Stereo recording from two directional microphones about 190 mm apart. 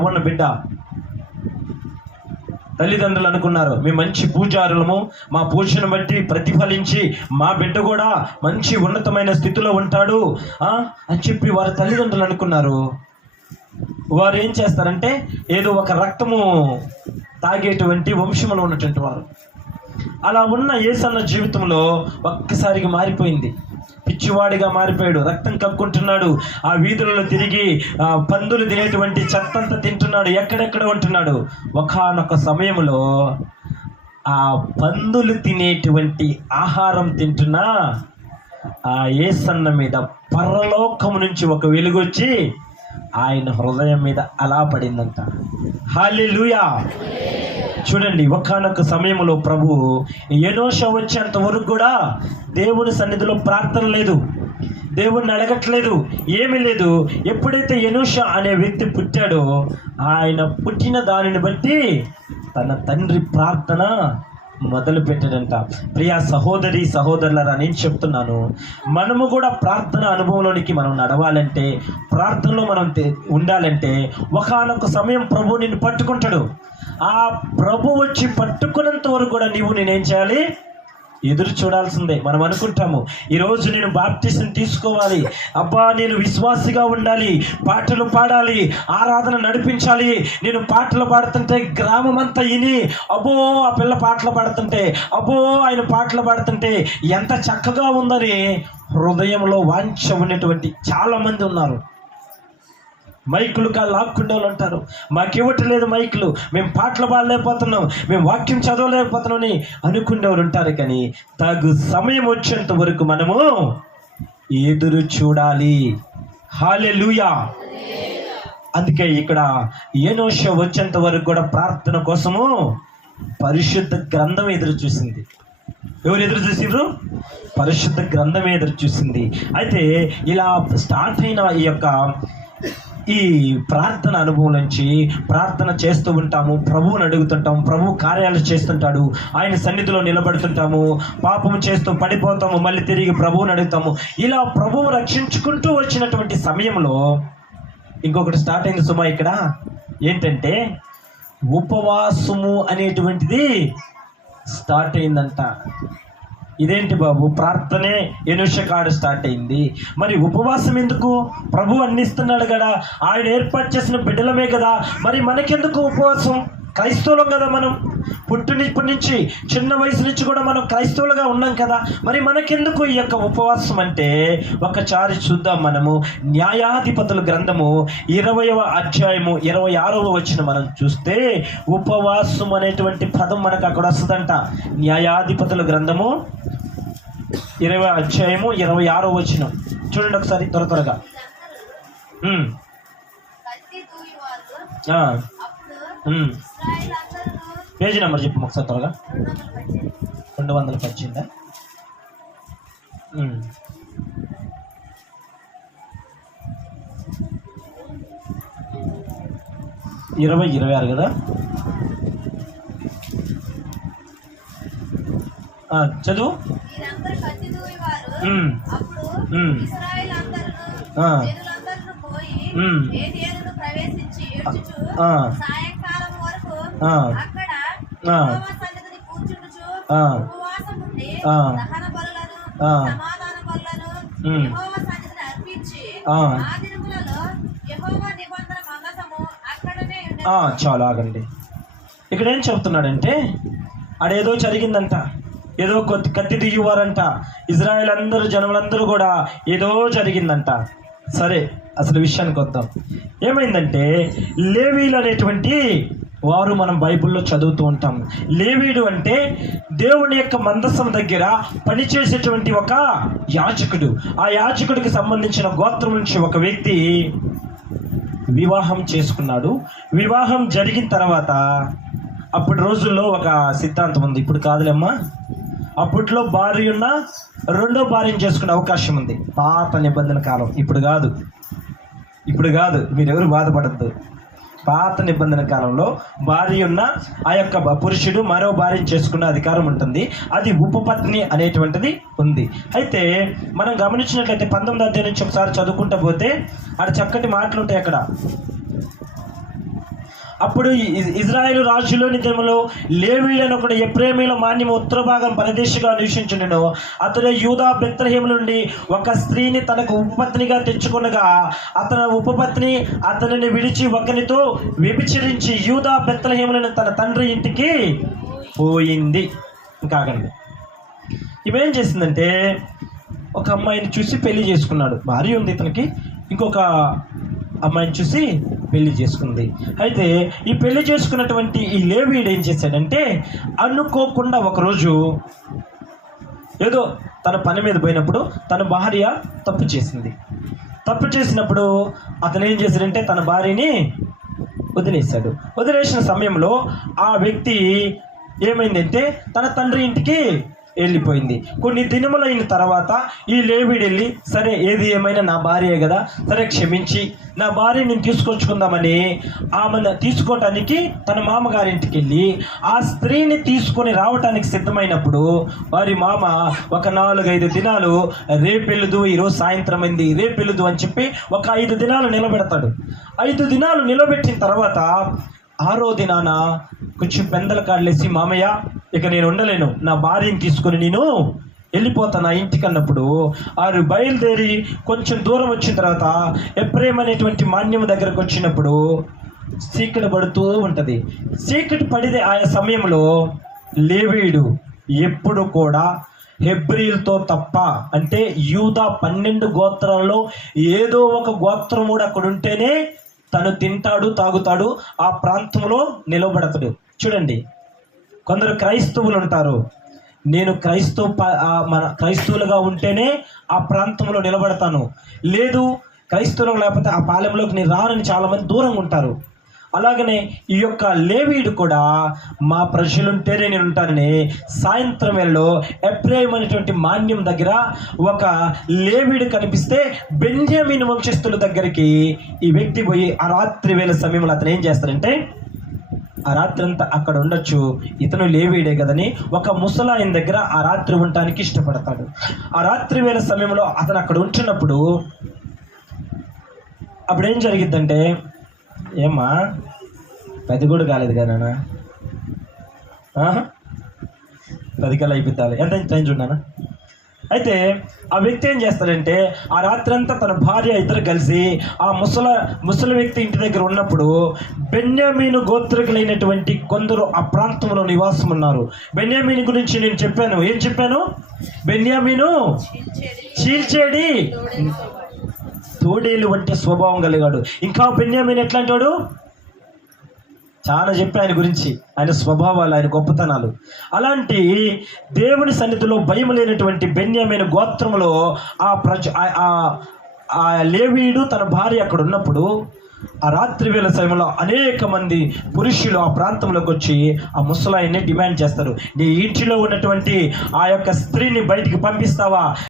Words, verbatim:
ఉన్న బిడ్డ తల్లిదండ్రులు అనుకున్నారు మేము మంచి పూజారులము, మా పూజను బట్టి ప్రతిఫలించి మా బిడ్డ కూడా మంచి ఉన్నతమైన స్థితిలో ఉంటాడు అని చెప్పి వారి తల్లిదండ్రులు అనుకున్నారు. వారు ఏం చేస్తారంటే ఏదో ఒక రక్తము తాగేటువంటి వంశంలో ఉన్నటువంటి వారు. అలా ఉన్న యేసన్న జీవితంలో ఒక్కసారిగా మారిపోయింది. పిచ్చివాడిగా మారిపోయాడు, రక్తం కక్కుంటున్నాడు, ఆ వీధులలో తిరిగి ఆ పందులు తినేటువంటి చెత్తంతా తింటున్నాడు, ఎక్కడెక్కడ ఉంటున్నాడు. ఒకానొక సమయంలో ఆ పందులు తినేటువంటి ఆహారం తింటున్నా ఆ యేసన్న మీద పరలోకం నుంచి ఒక వెలుగొచ్చి ఆయన హృదయం మీద అలా పడిందంట. హల్లెలూయా. చూడండి, ఒకానొక సమయంలో ప్రభు ఎనోష వచ్చేంత వరకు కూడా దేవుని సన్నిధిలో ప్రార్థన లేదు, దేవుణ్ణి అడగట్లేదు, ఏమీ లేదు. ఎప్పుడైతే ఎనోష అనే వ్యక్తి పుట్టాడో ఆయన పుట్టిన దానిని బట్టి తన తండ్రి ప్రార్థన మొదలు పెట్టాడంట. ప్రియా సహోదరి సహోదరులారా, నేను చెప్తున్నాను, మనము కూడా ప్రార్థన అనుభవంలోనికి మనం నడవాలంటే, ప్రార్థనలో మనం ఉండాలంటే ఒకానొక సమయం ప్రభు నిన్ను పట్టుకుంటాడు. ఆ ప్రభు వచ్చి పట్టుకున్నంత వరకు కూడా నీవు నేనేం చేయాలి? ఎదురు చూడాల్సిందే. మనం అనుకుంటాము ఈరోజు నేను బాప్టిజం తీసుకోవాలి, అబ్బా నేను విశ్వాసిగా ఉండాలి, పాటలు పాడాలి, ఆరాధన నడిపించాలి. నేను పాటలు పాడుతుంటే గ్రామం అంతా ఇని అబ్బో ఆ పిల్ల పాటలు పాడుతుంటే, అబ్బో ఆయన పాటలు పాడుతుంటే ఎంత చక్కగా ఉందని హృదయంలో వాంఛ ఉన్నటువంటి చాలామంది ఉన్నారు. మైకులు కాళ్ళు లాక్కుండా వాళ్ళు అంటారు, మాకు ఇవ్వట్లేదు మైకులు, మేము పాటలు పాడలేకపోతున్నాం, మేము వాక్యం చదవలేకపోతున్నాం అని అనుకునేవారు ఉంటారు. కానీ తగు సమయం వచ్చేంత వరకు మనము ఎదురు చూడాలి. హల్లెలూయా. అందుకే ఇక్కడ ఎనోష వచ్చేంత వరకు కూడా ప్రార్థన కోసము పరిశుద్ధ గ్రంథం ఎదురు చూసింది. ఎవరు ఎదురు చూసిండ్రు? పరిశుద్ధ గ్రంథమే ఎదురు చూసింది. అయితే ఇలా స్టార్ట్ అయిన ఈ యొక్క ఈ ప్రార్థన అనుభవం నుంచి ప్రార్థన చేస్తూ ఉంటాము, ప్రభువుని అడుగుతుంటాము, ప్రభు కార్యాలు చేస్తుంటాడు, ఆయన సన్నిధిలో నిలబడుతుంటాము, పాపము చేస్తూ పడిపోతాము, మళ్ళీ తిరిగి ప్రభువుని అడుగుతాము. ఇలా ప్రభువు రక్షించుకుంటూ వచ్చినటువంటి సమయంలో ఇంకొకటి స్టార్ట్ అయింది సుమా. ఇక్కడ ఏంటంటే ఉపవాసము అనేటువంటిది స్టార్ట్ అయిందంట. ఇదేంటి బాబు, ప్రార్థనే ఎనోష కాడ స్టార్ట్ అయింది, మరి ఉపవాసం ఎందుకు? ప్రభు అందిస్తున్నాడు కదా, ఆయన ఏర్పాటు చేసిన బిడ్డలమే కదా, మరి మనకెందుకు ఉపవాసం? క్రైస్తవులం కదా మనం, పుట్టినప్పటి నుంచి చిన్న వయసు నుంచి కూడా మనం క్రైస్తవులుగా ఉన్నాం కదా, మరి మనకెందుకు ఈ యొక్క ఉపవాసం అంటే ఒకసారి చూద్దాం. మనము న్యాయాధిపతుల గ్రంథము ఇరవయవ అధ్యాయము ఇరవై ఆరవ వచనం మనం చూస్తే ఉపవాసం అనేటువంటి పదం మనకు అక్కడ వస్తుందంట. న్యాయాధిపతుల గ్రంథము ఇరవై అధ్యాయము ఇరవై ఆరో వచనం చూడండి ఒకసారి త్వర త్వరగా. పేజీ నెంబర్ చెప్పు ఒకసారి త్వరగా. రెండు వందల పద్దెనిమిదా? ఇరవై ఇరవై ఆరు కదా, చదువు. చాలు ఆగండి. ఇక్కడ ఏం చెప్తున్నాడంటే అడేదో జరిగిందంట, ఏదో కొద్ది కత్తి దిగువారంట, ఇజ్రాయెల్ అందరూ జనములందరూ కూడా ఏదో జరిగిందంట. సరే అసలు విషయానికి వద్దాం. ఏమైందంటే లేవీలు అనేటువంటి వారు మనం బైబిల్లో చదువుతూ ఉంటాం. లేవీడు అంటే దేవుని యొక్క మందసం దగ్గర పనిచేసేటువంటి ఒక యాజకుడు. ఆ యాజకుడికి సంబంధించిన గోత్రం నుంచి ఒక వ్యక్తి వివాహం చేసుకున్నాడు. వివాహం జరిగిన తర్వాత అప్పటి రోజుల్లో ఒక సిద్ధాంతం ఉంది, ఇప్పుడు కాదులేమ్మా. అప్పట్లో భార్య ఉన్న రెండో భార్యను చేసుకునే అవకాశం ఉంది, పాత నిబంధన కాలం. ఇప్పుడు కాదు, ఇప్పుడు కాదు, మీరెవరు బాధపడద్దు. పాత నిబంధన కాలంలో భార్య ఉన్న ఆ యొక్క పురుషుడు మరో భార్యను చేసుకునే అధికారం ఉంటుంది. అది ఉపపత్ని అనేటువంటిది ఉంది. అయితే మనం గమనించినట్లయితే పంతొమ్మిదో అధ్యాయం నుంచి ఒకసారి చదువుకుంటూ పోతే ఆడ చక్కటి మాటలు ఉంటాయి అక్కడ. అప్పుడు ఇజ్రాయేలు రాజులోని దినములో లేవీయుడైన ఒకడు ఎఫ్రాయిముల మాన్యము ఉత్తర భాగం పరదేశిగా నివసించుండెను. అతడు యూదా బెత్లెహేము నుండి ఒక స్త్రీని తనకు ఉపపత్నిగా తెచ్చుకొనగా అతని ఉపపత్ని అతనిని విడిచి ఒకనితో వ్యభిచరించి యూదా బెత్లెహేములోని తన తండ్రి ఇంటికి పోయింది. కాకండి, ఇవేం చేసిందంటే ఒక అమ్మాయిని చూసి పెళ్లి చేసుకున్నాడు. భార్య ఉంది ఇతనికి, ఇంకొక అమ్మాయిని చూసి పెళ్లి చేసుకుంది. అయితే ఈ పెళ్లి చేసుకున్నటువంటి ఈ లేవీయుడు ఏం చేశాడంటే అనుకోకుండా ఒకరోజు ఏదో తన పని మీద పోయినప్పుడు తన భార్య తప్పు చేసింది. తప్పు చేసినప్పుడు అతను ఏం చేశాడంటే తన భార్యని వదిలేశాడు. వదిలేసిన సమయంలో ఆ వ్యక్తి ఏమైందంటే తన తండ్రి ఇంటికి వెళ్ళిపోయింది. కొన్ని దినములైన తర్వాత ఈ లేవీయుడు వెళ్ళి సరే ఏది ఏమైనా నా భార్యే కదా, సరే క్షమించి నా భార్య నేను తీసుకొచ్చుకుందామని ఆమెను తీసుకోవటానికి తన మామగారింటికి వెళ్ళి ఆ స్త్రీని తీసుకొని రావటానికి సిద్ధమైనప్పుడు వారి మామ ఒక నాలుగైదు దినాలు రేపెళ్ళదు, ఈరోజు సాయంత్రం అయింది, రేపెళ్ళదు అని చెప్పి ఒక ఐదు దినాలు నిలబెడతాడు. ఐదు దినాలు నిలబెట్టిన తర్వాత ఆరో దినాన కొంచెం పెందల కాడలేసి మామయ్య ఇక నేను ఉండలేను, నా భార్యని తీసుకొని నేను వెళ్ళిపోతాను నా ఇంటికి అన్నప్పుడు వారు బయలుదేరి కొంచెం దూరం వచ్చిన తర్వాత ఎఫ్రాయిము అనేటువంటి మాన్యము దగ్గరకు వచ్చినప్పుడు చీకటి పడుతూ ఉంటుంది. చీకటి పడితే ఆయా సమయంలో లేవీయుడు ఎప్పుడు కూడా హెబ్రీలతో తప్ప, అంటే యూదా పన్నెండు గోత్రాల్లో ఏదో ఒక గోత్రం కూడా అక్కడ ఉంటేనే తను తింటాడు, తాగుతాడు, ఆ ప్రాంతంలో నిలబడతాడు. చూడండి, కొందరు క్రైస్తవులు ఉంటారు, నేను క్రైస్తవ మన క్రైస్తవులుగా ఉంటేనే ఆ ప్రాంతంలో నిలబడతాను, లేదు క్రైస్తవులు లేకపోతే ఆ పాలెంలోకి నేను రానని చాలామంది దూరంగా ఉంటారు. అలాగనే ఈ యొక్క లేవీయుడు కూడా మా ప్రజలుంటేనే నేను ఉంటానని సాయంత్రం వేళలో ఎఫ్రాయిము అనేటువంటి మాన్యం దగ్గర ఒక లేవీయుడు కనిపిస్తే బెన్యామీను వంశస్థుల దగ్గరికి ఈ వ్యక్తి పోయి ఆ రాత్రి వేళ సమయంలో అతను ఏం చేస్తారంటే ఆ రాత్రి అంతా అక్కడ ఉండొచ్చు, ఇతను లేవీయుడే కదని ఒక ముసలాయన దగ్గర ఆ రాత్రి ఉండటానికి ఇష్టపడతాడు. ఆ రాత్రి వేళ సమయంలో అతను అక్కడ ఉంటున్నప్పుడు అప్పుడు ఏం జరిగిద్దంటే, ఏమ్మా పది కూడా కాలేదు కదా నాన్న, పది కల్లా అయిపోతాలి, ఎంత టైం చూడనా. అయితే ఆ వ్యక్తి ఏం చేస్తాడంటే ఆ రాత్రి అంతా తన భార్య ఇద్దరు కలిసి ఆ ముసల ముసలి వ్యక్తి ఇంటి దగ్గర ఉన్నప్పుడు బెన్యామీను గోత్రికులైనటువంటి కొందరు ఆ ప్రాంతంలో నివాసం ఉన్నారు. బెన్యామీను గురించి నేను చెప్పాను, ఏం చెప్పాను? బెన్యామీను చీల్చేడి తోడేలు వంటి స్వభావం కలిగాడు. ఇంకా బెన్యామీను ఎట్లాంటి వాడు? చాలా చెప్పి ఆయన గురించి, ఆయన స్వభావాలు, ఆయన గొప్పతనాలు. అలాంటి దేవుని సన్నిధిలో భయం లేనటువంటి బెన్యామీను గోత్రంలో ఆ ప్రజ ఆ లేవీయుడు తన భార్య అక్కడ ఉన్నప్పుడు ఆ రాత్రి వేళ సమయంలో అనేక మంది పురుషులు ఆ ప్రాంతంలోకి వచ్చి ఆ ముసలాయన్ని డిమాండ్ చేస్తారు, నీ ఇంటిలో ఉన్నటువంటి ఆ యొక్క స్త్రీని బయటికి పంపిస్తావా,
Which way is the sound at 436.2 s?
30° right (ahead or behind).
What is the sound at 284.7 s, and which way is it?
A man's voice, 30° right (ahead or behind).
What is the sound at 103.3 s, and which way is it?
A man's voice, 30° right (ahead or behind).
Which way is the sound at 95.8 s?
30° right (ahead or behind).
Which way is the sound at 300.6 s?
30° right (ahead or behind).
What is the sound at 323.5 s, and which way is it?
Speech, 30° right (ahead or behind).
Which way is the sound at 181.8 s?
30° right (ahead or behind).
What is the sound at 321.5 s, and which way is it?
Speech, 30° right (ahead or behind).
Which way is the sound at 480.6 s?
30° right (ahead or behind).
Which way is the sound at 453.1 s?
35° right (ahead or behind).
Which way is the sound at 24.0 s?
30° right (ahead or behind).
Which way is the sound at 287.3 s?
30° right (ahead or behind).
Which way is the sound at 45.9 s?
30° right (ahead or behind).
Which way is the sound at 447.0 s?
30° right (ahead or behind).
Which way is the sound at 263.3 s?
30° right (ahead or behind).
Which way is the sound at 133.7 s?
30° right (ahead or behind).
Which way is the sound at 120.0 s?
30° right (ahead or behind).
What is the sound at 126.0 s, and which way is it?
Speech, 30° right (ahead or behind).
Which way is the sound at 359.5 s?
30° right (ahead or behind).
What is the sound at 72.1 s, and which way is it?
A man's voice, 30° right (ahead or behind).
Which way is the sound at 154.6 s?
30° right (ahead or behind).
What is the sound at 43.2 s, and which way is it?
A man's voice, 30° right (ahead or behind).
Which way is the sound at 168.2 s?
30° right (ahead or behind).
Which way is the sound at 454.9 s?
30° right (ahead or behind).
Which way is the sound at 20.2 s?
30° right (ahead or behind).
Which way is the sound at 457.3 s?
30° right (ahead or behind).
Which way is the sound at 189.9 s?
30° right (ahead or behind).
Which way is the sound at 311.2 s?
30° right (ahead or behind).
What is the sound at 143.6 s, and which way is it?
A man's voice, 30° right (ahead or behind).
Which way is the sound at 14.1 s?
30° right (ahead or behind).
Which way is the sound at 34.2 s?
30° right (ahead or behind).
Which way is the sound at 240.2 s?
30° right (ahead or behind).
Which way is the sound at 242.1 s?
30° right (ahead or behind).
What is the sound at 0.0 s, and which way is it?
A man's voice, 30° right (ahead or behind).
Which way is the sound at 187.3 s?
30° right (ahead or behind).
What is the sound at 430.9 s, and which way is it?
Speech, 30° right (ahead or behind).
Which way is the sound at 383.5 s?
30° right (ahead or behind).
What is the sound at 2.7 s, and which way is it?
A man's voice, 30° right (ahead or behind).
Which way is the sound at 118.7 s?
30° right (ahead or behind).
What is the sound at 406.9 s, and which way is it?
A man's voice, 30° right (ahead or behind).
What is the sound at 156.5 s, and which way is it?
A man's voice, 30° right (ahead or behind).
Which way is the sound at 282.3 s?
30° right (ahead or behind).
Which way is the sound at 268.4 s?
30° right (ahead or behind).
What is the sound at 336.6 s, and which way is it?
A man's voice, 30° right (ahead or behind).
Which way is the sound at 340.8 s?
30° right (ahead or behind).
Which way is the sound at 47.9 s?
30° right (ahead or behind).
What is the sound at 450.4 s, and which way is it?
Speech, 30° right (ahead or behind).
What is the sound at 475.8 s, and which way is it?
A man's voice, 30° right (ahead or behind).